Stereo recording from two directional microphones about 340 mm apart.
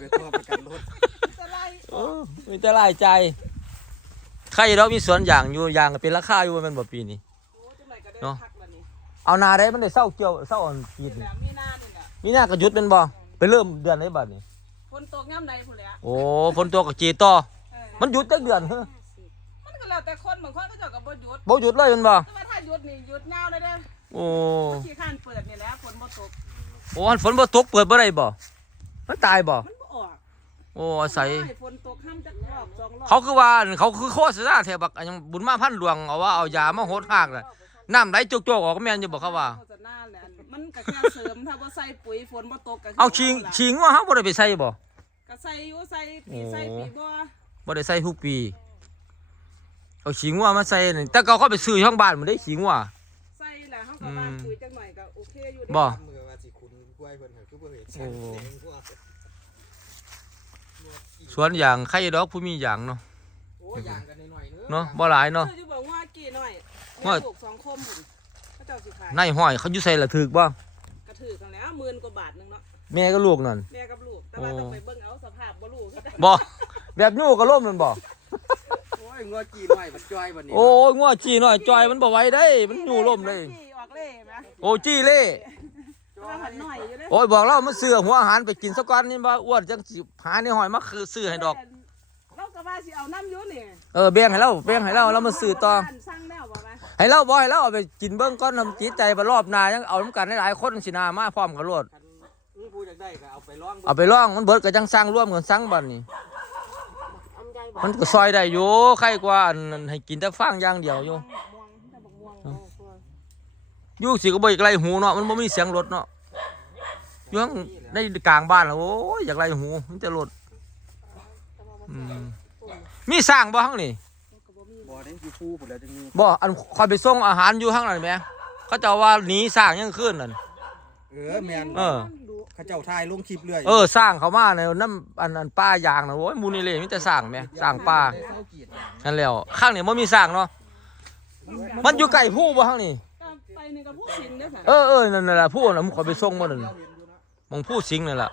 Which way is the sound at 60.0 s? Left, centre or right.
Centre.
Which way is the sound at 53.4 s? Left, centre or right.
Left.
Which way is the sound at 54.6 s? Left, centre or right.
Left.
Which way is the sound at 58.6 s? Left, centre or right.
Left.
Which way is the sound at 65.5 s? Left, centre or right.
Left.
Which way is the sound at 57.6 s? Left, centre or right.
Left.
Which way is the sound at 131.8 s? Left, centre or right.
Centre.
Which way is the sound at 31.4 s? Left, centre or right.
Left.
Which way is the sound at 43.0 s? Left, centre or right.
Centre.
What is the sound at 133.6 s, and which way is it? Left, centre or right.
A man's voice, centre.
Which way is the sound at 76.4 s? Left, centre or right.
Left.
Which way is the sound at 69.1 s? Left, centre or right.
Centre.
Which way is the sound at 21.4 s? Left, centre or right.
Centre.